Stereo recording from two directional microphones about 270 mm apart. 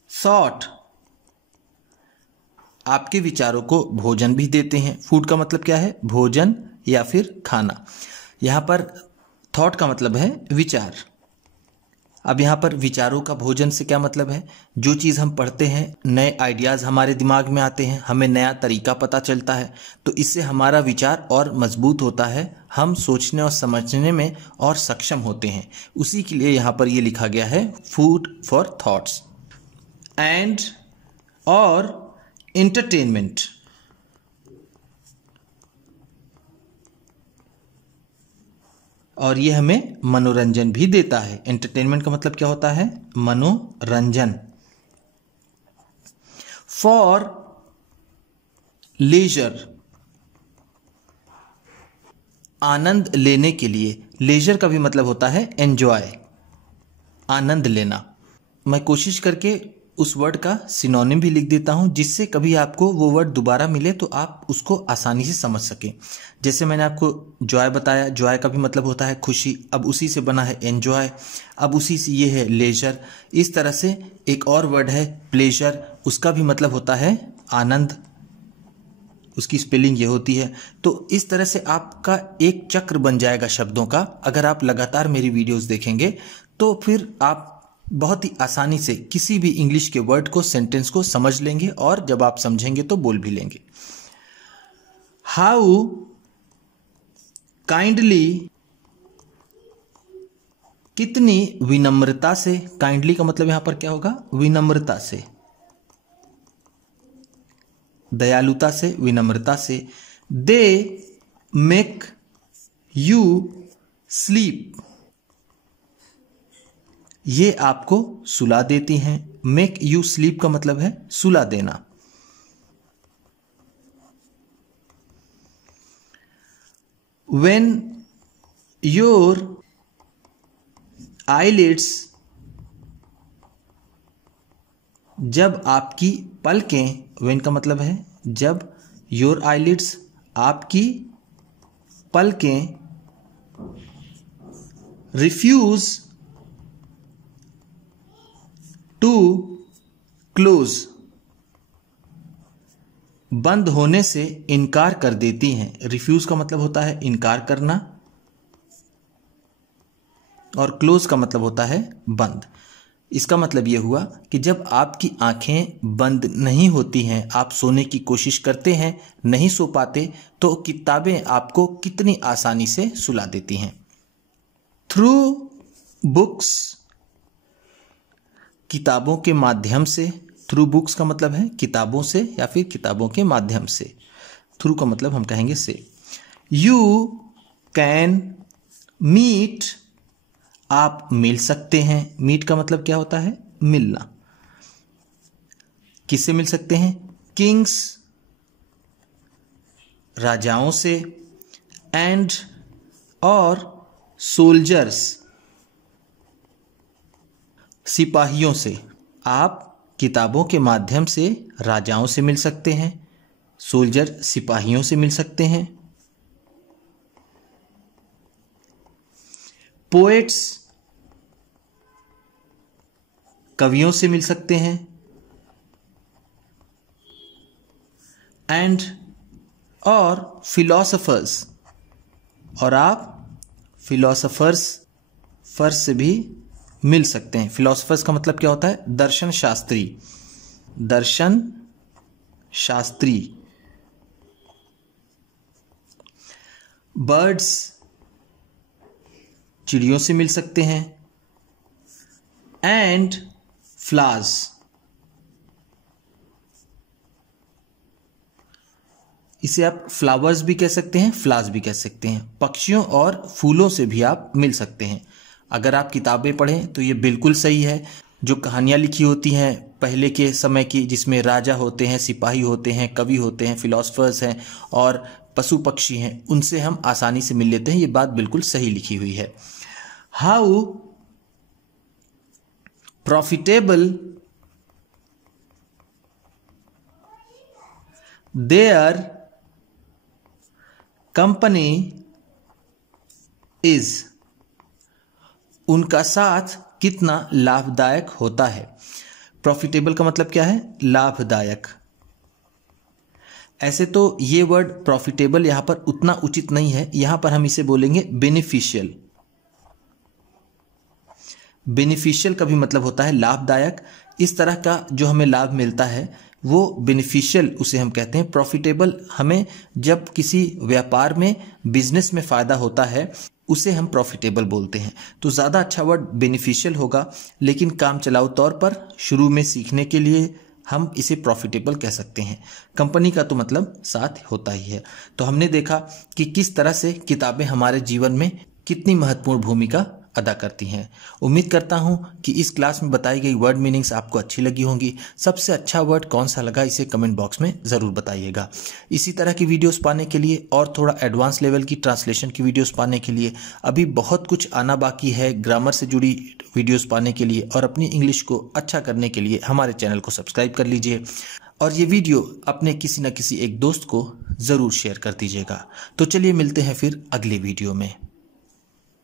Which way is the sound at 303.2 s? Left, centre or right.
Right.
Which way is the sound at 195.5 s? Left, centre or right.
Right.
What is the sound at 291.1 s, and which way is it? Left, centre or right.
Speech, right.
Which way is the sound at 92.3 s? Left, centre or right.
Right.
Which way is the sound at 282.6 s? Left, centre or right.
Right.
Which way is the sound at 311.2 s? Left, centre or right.
Right.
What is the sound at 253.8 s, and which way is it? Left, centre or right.
Speech, right.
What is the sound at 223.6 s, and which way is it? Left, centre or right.
Speech, right.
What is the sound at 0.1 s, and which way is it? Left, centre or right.
Speech, right.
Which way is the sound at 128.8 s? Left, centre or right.
Right.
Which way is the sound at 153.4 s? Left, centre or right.
Right.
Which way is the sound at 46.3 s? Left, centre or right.
Right.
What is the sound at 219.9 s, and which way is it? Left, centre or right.
Speech, right.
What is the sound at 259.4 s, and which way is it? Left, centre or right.
Speech, right.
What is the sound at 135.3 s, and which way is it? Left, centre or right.
Speech, right.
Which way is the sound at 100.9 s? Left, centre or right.
Right.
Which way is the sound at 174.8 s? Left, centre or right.
Right.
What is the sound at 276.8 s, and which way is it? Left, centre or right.
Speech, right.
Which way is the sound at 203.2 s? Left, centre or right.
Right.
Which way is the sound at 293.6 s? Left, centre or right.
Right.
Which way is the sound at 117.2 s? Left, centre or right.
Right.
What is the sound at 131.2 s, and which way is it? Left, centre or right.
Speech, right.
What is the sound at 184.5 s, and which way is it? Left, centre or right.
Speech, right.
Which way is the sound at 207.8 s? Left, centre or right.
Right.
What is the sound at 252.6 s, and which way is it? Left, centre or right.
Speech, right.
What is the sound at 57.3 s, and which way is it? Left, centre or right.
Speech, right.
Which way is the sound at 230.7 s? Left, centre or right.
Right.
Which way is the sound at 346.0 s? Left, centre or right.
Right.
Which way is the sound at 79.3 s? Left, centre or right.
Right.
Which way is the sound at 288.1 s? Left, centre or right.
Right.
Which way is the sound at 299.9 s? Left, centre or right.
Right.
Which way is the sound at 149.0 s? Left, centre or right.
Right.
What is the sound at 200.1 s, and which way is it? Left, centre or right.
Speech, right.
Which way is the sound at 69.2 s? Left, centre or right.
Right.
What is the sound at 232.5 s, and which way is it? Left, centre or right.
Speech, right.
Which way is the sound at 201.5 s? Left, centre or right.
Right.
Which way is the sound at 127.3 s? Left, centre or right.
Right.